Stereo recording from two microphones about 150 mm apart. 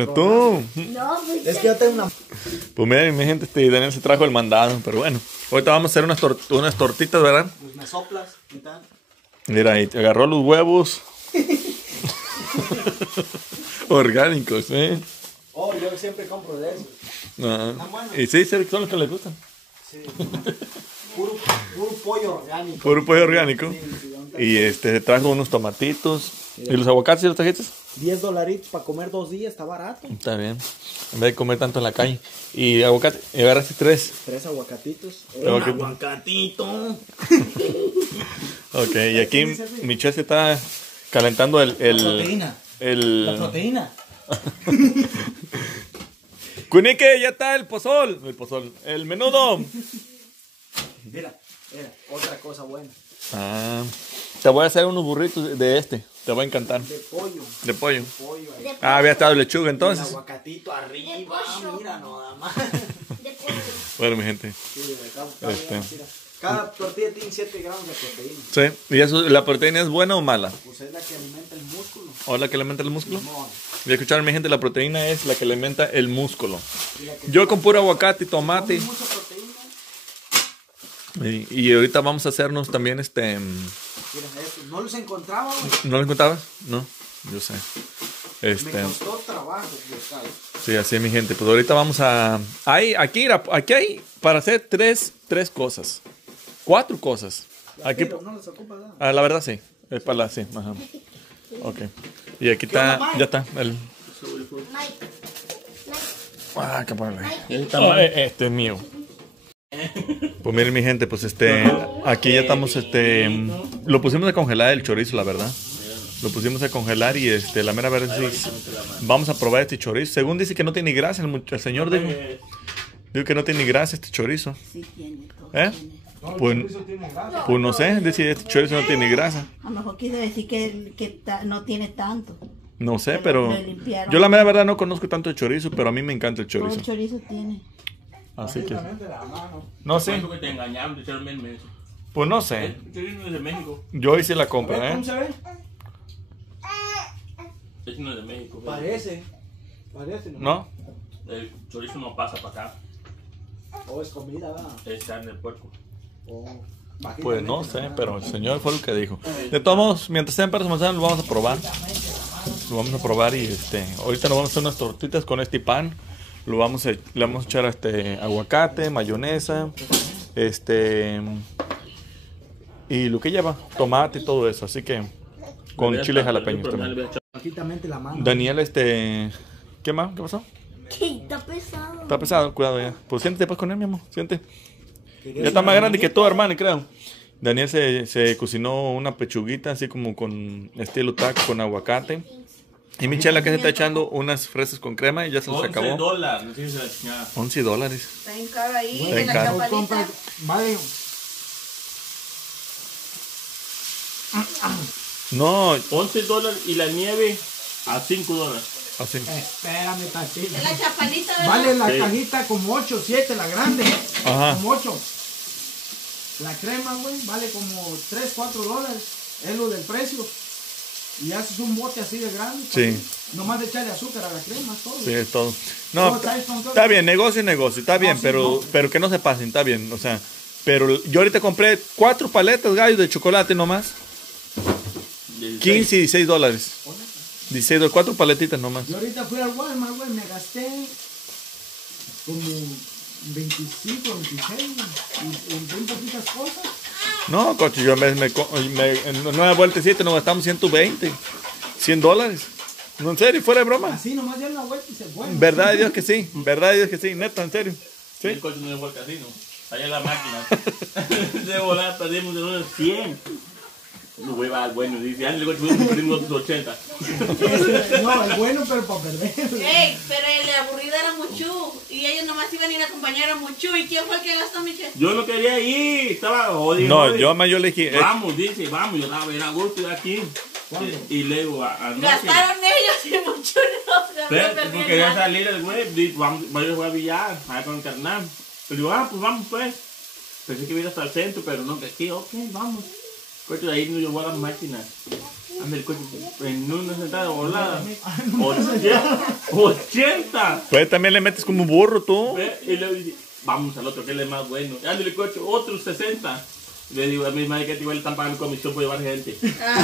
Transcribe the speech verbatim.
¿Tú? No, pues es que yo tengo una... Pues miren, mi gente, este Daniel se trajo el mandado, pero bueno. Ahorita vamos a hacer unas, tor unas tortitas, ¿verdad? Pues me soplas, ¿qué tal? Mira, ahí te agarró los huevos. Orgánicos, ¿eh? Oh, yo siempre compro de esos. Ah, bueno. Y sí, son los que les gustan. Sí. Puro, puro pollo orgánico. Puro pollo orgánico. Sí, sí, y este, se trajo unos tomatitos. ¿Y los aguacates y los tajitos? diez dolaritos para comer dos días, está barato. Está bien. En vez de comer tanto en la calle. Y aguacate, y agarraste tres. Tres aguacatitos. Un aguacatito. aguacatito. Ok, y aquí mi chef está calentando el... el la proteína. El... La proteína. Cunique, ya está el pozol. El pozol. El menudo. Mira, mira, otra cosa buena. Ah, te voy a hacer unos burritos de este. Te va a encantar. De pollo. De pollo. De pollo ah, había estado lechuga entonces. El aguacatito arriba. Mira, nada más. De pollo. Bueno, mi gente. Sí, de acá, este. Bien, cada tortilla tiene siete gramos de proteína. Sí. ¿Y eso, la proteína es buena o mala? Pues es la que alimenta el músculo. ¿O la que alimenta el músculo? No. Y escuchar, mi gente, la proteína es la que alimenta el músculo. Yo con puro aguacate y tomate. Mucha proteína. Y, y ahorita vamos a hacernos también este... Mira, esto, ¿no los encontraba? ¿No los encontrabas? No, yo sé. Este, me costó trabajo. Sí, así es, mi gente. Pues ahorita vamos a... Hay, aquí, aquí hay para hacer tres, tres cosas. Cuatro cosas. Aquí, pero no las ocupa, ¿no? Ah, la verdad sí. Es para la... Sí, ajá. Ok. Y aquí está... Ya está. El... Ah, qué padre. Oh, este es mío. Pues miren, mi gente, pues este, aquí ya estamos, este, lo pusimos a congelar el chorizo, la verdad. Lo pusimos a congelar y este, la mera verdad es, vamos a probar este chorizo. Según dice que no tiene grasa, el, el señor dijo, dijo que no tiene grasa este chorizo. Sí tiene. ¿Eh? Pues, pues no sé, dice este chorizo no tiene grasa. A lo mejor quiere decir que, que no tiene tanto. No sé, pero yo la mera verdad no conozco tanto el chorizo, pero a mí me encanta el chorizo. El chorizo tiene. Así que... No sé. Que te engañaron, te echaron bien menso. Pues no sé. El chorizo no es de México. Yo hice la compra, ¿eh? ¿Cómo se ve? Este no es de México. Parece. Parece, ¿no? ¿No? El chorizo no pasa para acá. Oh, es comida, ¿verdad? Es carne de puerco. Oh. Pues no sé, pero el señor fue lo que dijo. De todos modos, mientras sean perros manzanas, lo vamos a probar. Lo vamos a probar y este... Ahorita nos vamos a hacer unas tortitas con este pan. Lo vamos a, le vamos a echar este aguacate, mayonesa, este y lo que lleva, tomate y todo eso, así que con chiles jalapeños también. Daniel, este, ¿qué más? ¿Qué pasó? Sí, está pesado. Está pesado, cuidado ya. Pues siéntate pues con él, mi amor, siéntate. Ya está más grande que tú, hermano, creo. Daniel se, se cocinó una pechuguita así como con estilo taco con aguacate. Y Michelle acá se está echando unas fresas con crema y ya se los acabó. once dólares. once dólares. Está en cara ahí, bueno, en la chapalita. Vale. No. once dólares y la nieve a cinco dólares. A cinco. Espérame, tantito. En la chapalita, ¿verdad? Vale la sí. cajita como ocho, siete, la grande. Ajá. Como ocho. La crema, güey, vale como tres, cuatro dólares. Es lo del precio. Y haces un bote así de grande. Sí. Nomás de echarle azúcar a la crema, todo. Sí, es todo. No, está bien, negocio y negocio, está bien, no, pero, no. pero que no se pasen, está bien. O sea, pero yo ahorita compré cuatro paletas, gallos, de chocolate nomás. quince y dieciséis dólares. dieciséis dólares, cuatro paletitas nomás. Yo ahorita fui al Walmart, güey, me gasté como veinticinco, veintiséis y en poquitas cosas. No, coche, yo me, me, me en nueve vueltecitas nos gastamos ciento veinte, cien dólares. No, en serio, fuera de broma. Así nomás ya una vuelta y se fue. Verdad de Dios que sí, verdad de Dios que sí, neta, en serio. Sí. El coche no llegó al casino, allá en la máquina. De volar, perdimos de unos cien. No voy a bueno, dice, antes le coche perdimos otros ochenta. No, es bueno, pero para perder. Ey, pero el aburrido era Muchu. Y ellos nomás iban a ir a acompañar a Muchu. ¿Y quién fue el que gastó, Michelle? Yo no quería ir, estaba jodido. No, yo más yo le dije. Vamos, dice, vamos, yo estaba era a gusto de aquí. ¿Cuándo? Y luego a, a gastaron ellos y Muchu no ganó. Porque quería salir el güey, dice, vamos, vamos a billar, a ver con el carnal. Le digo, ah, pues vamos pues. Pensé que iba a ir hasta el centro, pero no, que aquí, ok, vamos. Coche de ahí no llevó a las máquinas. Anda el coche en una sentada volada. ochenta. Pues también le metes como un burro tú. Y luego dice, vamos al otro que es el más bueno. Anda el coche, otros sesenta. Le digo a mi madre que igual le están pagando comisión por llevar gente.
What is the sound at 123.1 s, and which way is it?
Speech, 15° left (ahead or behind).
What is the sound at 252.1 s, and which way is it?
Speech, 25° left (ahead or behind).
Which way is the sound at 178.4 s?
5° right (ahead or behind).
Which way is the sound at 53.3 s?
5° left (ahead or behind).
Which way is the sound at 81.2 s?
25° left (ahead or behind).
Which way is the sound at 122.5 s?
15° left (ahead or behind).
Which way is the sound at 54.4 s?
25° left (ahead or behind).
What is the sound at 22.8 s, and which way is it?
Speech, 10° left (ahead or behind).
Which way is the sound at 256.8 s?
10° left (ahead or behind).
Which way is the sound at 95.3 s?
30° left (ahead or behind).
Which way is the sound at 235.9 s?
30° left (ahead or behind).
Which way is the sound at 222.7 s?
15° left (ahead or behind).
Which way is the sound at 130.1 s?
45° left (ahead or behind).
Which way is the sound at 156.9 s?
20° left (ahead or behind).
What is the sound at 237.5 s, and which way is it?
Speech, 25° left (ahead or behind).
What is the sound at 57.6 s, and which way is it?
A man's voice, 15° left (ahead or behind).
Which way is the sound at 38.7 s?
15° right (ahead or behind).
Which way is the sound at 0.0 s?
20° left (ahead or behind).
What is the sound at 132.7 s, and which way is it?
A man's voice, 20° left (ahead or behind).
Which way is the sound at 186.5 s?
30° left (ahead or behind).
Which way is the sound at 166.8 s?
15° left (ahead or behind).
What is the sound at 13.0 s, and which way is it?
Speech, centre (ahead or behind).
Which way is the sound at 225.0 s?
10° left (ahead or behind).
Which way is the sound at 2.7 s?
15° left (ahead or behind).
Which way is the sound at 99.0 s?
15° left (ahead or behind).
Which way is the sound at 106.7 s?
20° left (ahead or behind).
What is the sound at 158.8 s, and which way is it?
Speech, 15° left (ahead or behind).